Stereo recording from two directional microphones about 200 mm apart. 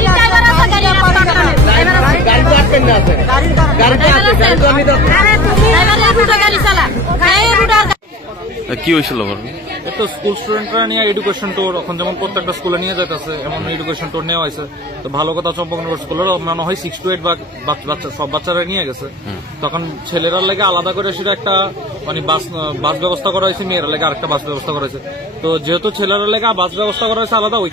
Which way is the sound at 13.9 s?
20° right (ahead or behind).